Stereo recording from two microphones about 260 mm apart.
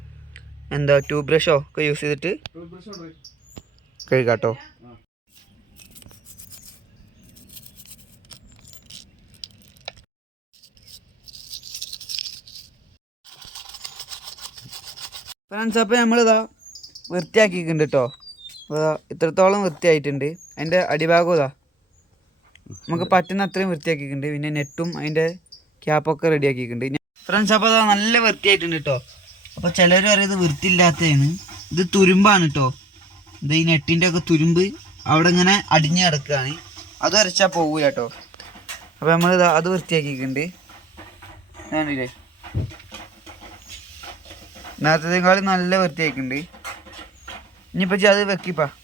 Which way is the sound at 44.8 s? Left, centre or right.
Centre.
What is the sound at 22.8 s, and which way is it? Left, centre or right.
Speech, centre.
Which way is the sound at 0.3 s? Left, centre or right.
Centre.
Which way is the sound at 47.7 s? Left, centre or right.
Centre.